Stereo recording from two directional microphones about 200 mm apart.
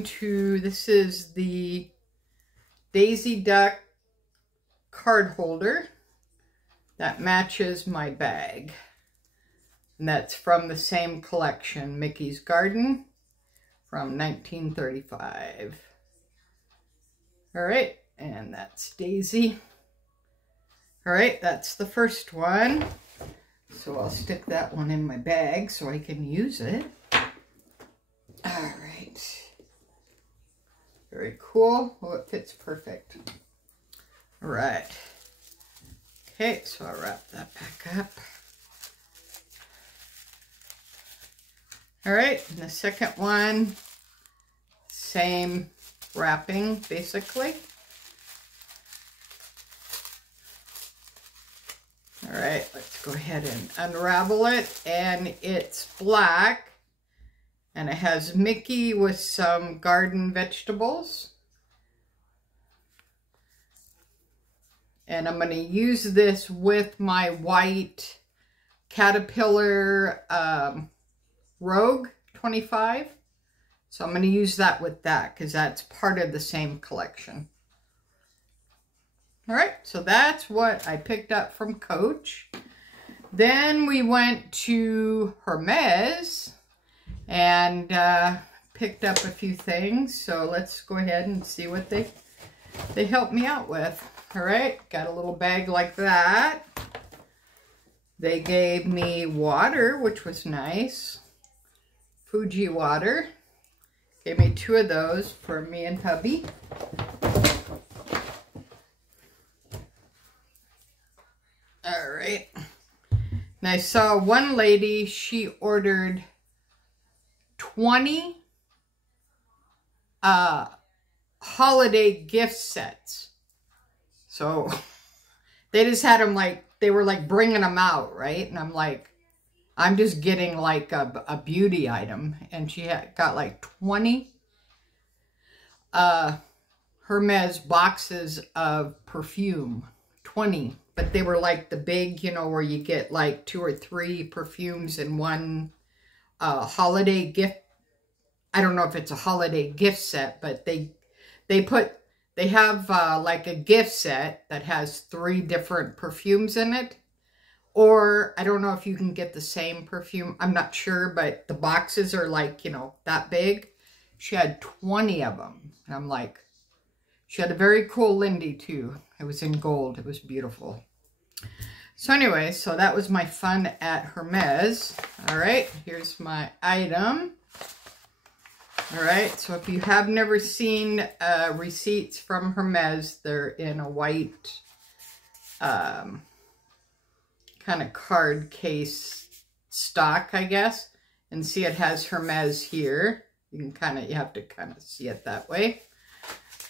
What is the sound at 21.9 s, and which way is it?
Speech, centre (ahead or behind).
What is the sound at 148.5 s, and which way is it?
Speech, centre (ahead or behind).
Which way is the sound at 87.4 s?
5° right (ahead or behind).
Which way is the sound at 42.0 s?
Centre (ahead or behind).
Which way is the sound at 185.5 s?
5° left (ahead or behind).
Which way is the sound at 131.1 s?
Centre (ahead or behind).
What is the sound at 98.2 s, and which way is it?
Speech, 5° right (ahead or behind).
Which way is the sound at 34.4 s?
Centre (ahead or behind).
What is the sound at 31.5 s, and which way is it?
Speech, 15° right (ahead or behind).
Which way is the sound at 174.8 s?
5° right (ahead or behind).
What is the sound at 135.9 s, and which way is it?
Speech, 5° right (ahead or behind).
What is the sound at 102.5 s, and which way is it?
Speech, 5° left (ahead or behind).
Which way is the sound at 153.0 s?
Centre (ahead or behind).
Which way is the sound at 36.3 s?
Centre (ahead or behind).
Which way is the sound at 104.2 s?
Centre (ahead or behind).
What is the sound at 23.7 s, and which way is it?
Speech, 10° right (ahead or behind).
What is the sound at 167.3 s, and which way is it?
Speech, 5° right (ahead or behind).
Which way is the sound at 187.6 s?
5° left (ahead or behind).